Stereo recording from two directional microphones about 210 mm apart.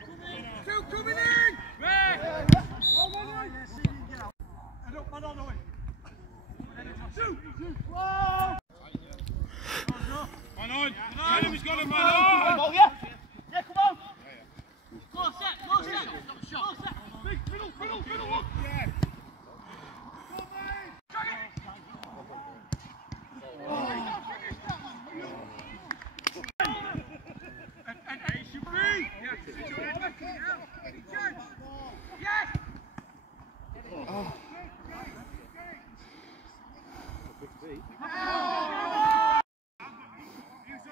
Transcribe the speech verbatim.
Two coming in! Right! And up, man on the way. Two! Whoa! Man on! Tell him he's got it, man on! Oh, yeah! Yeah, come on! Go set! Go set! Go set! Big middle, middle, middle one! Yeah! Go, mate! Drag it! Oh! And, and, and, should be! Yes! Oh!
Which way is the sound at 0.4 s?
45° left (ahead or behind).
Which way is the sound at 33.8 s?
35° left (ahead or behind).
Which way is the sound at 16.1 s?
30° left (ahead or behind).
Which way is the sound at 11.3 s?
35° left (ahead or behind).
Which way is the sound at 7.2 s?
60° left (ahead or behind).